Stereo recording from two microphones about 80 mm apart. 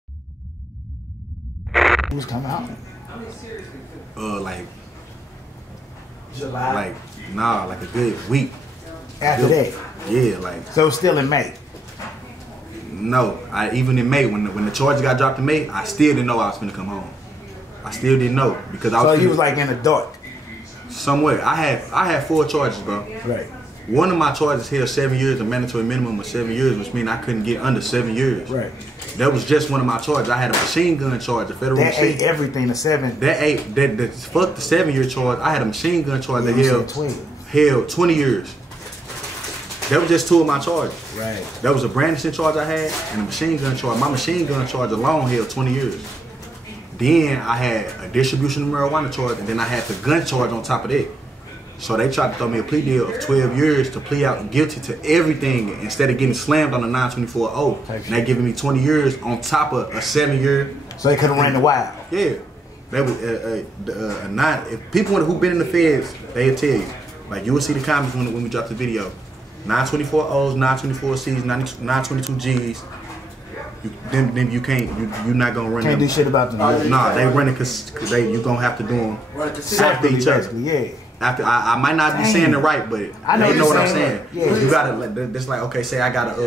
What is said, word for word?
Who's come out? Uh, like July. Like nah, like a good week. After good, that. Yeah, like. So still in May. No, I even in May when the, when the charges got dropped in May, I still didn't know I was finna come home. I still didn't know because I was. So you was like in the dark. Somewhere I had I had four charges, bro. Right. One of my charges held seven years, a mandatory minimum of seven years, which means I couldn't get under seven years. Right. That was just one of my charges. I had a machine gun charge, a federal that machine. That ate everything to seven. That ate, that, that fuck the seven year charge. I had a machine gun charge yeah, that held, held twenty years. That was just two of my charges. Right. That was a brandishing charge I had and a machine gun charge. My machine gun charge alone held twenty years. Then I had a distribution of marijuana charge, and then I had the gun charge on top of that. So they tried to throw me a plea deal of twelve years to plea out guilty to everything instead of getting slammed on a nine twenty-four oh. And they giving me twenty years on top of a seven year. So they could have ran the wild. Yeah. That was uh, uh, uh, nine. If people who been in the feds, they'll tell you. Like you will see the comments when, when we drop the video. nine twenty-four O's, nine twenty-four C's, nine twenty-two G's. You, then, then you can't. You you're not gonna run. Can't them. do shit about them. No, nah, they running because they you gonna have to do them after each other. Yeah. After I, I might not be Dang. saying it right, but I know, they know what I'm saying. Yeah. You gotta. That's like okay. Say I got a. Uh,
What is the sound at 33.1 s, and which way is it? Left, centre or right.
Speech, centre.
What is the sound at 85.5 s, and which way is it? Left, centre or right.
Speech, centre.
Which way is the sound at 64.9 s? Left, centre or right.
Centre.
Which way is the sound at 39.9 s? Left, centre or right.
Centre.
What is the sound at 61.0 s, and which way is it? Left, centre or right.
Speech, left.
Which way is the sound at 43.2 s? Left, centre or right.
Centre.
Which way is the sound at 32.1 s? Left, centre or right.
Left.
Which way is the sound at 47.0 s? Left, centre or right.
Centre.